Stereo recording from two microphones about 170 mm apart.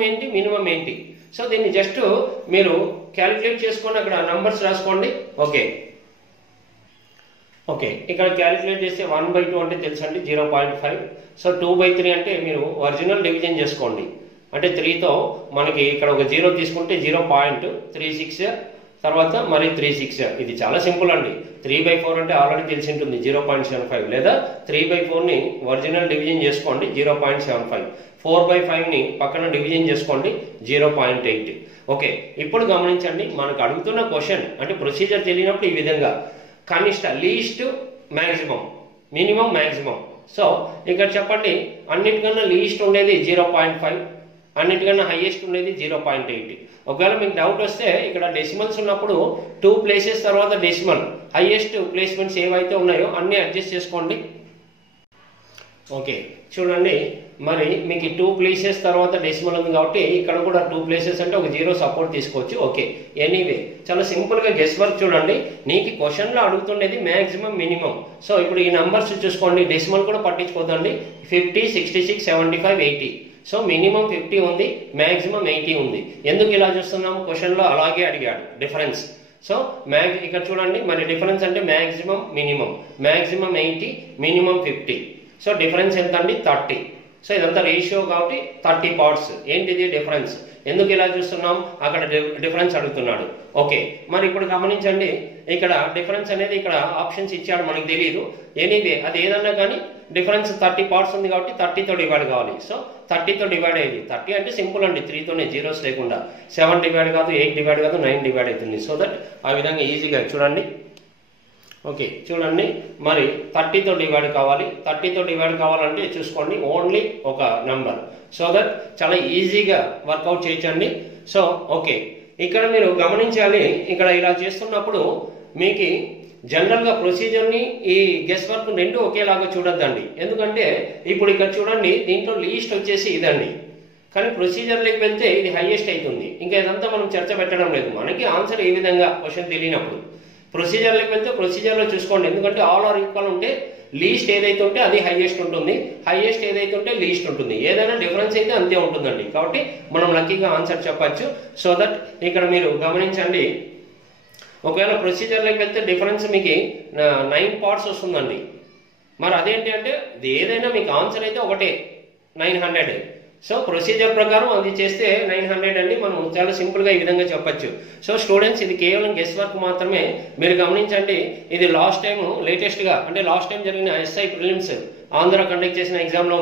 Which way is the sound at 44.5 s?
50° right (ahead or behind).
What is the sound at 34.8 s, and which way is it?
A man's voice, 45° right (ahead or behind).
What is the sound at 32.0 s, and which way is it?
A man's voice, 45° right (ahead or behind).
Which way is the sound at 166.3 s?
50° right (ahead or behind).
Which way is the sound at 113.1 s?
40° right (ahead or behind).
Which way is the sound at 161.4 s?
50° right (ahead or behind).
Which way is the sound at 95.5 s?
50° right (ahead or behind).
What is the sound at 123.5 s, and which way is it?
A man's voice, 50° right (ahead or behind).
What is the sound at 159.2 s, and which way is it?
Speech, 50° right (ahead or behind).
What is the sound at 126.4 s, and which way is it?
A man's voice, 45° right (ahead or behind).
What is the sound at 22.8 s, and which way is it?
A man's voice, 50° right (ahead or behind).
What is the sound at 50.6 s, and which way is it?
Speech, 45° right (ahead or behind).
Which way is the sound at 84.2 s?
55° right (ahead or behind).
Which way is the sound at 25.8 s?
50° right (ahead or behind).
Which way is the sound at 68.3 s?
50° right (ahead or behind).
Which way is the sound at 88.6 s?
55° right (ahead or behind).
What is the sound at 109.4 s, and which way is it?
A man's voice, 35° right (ahead or behind).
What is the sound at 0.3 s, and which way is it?
A man's voice, 50° right (ahead or behind).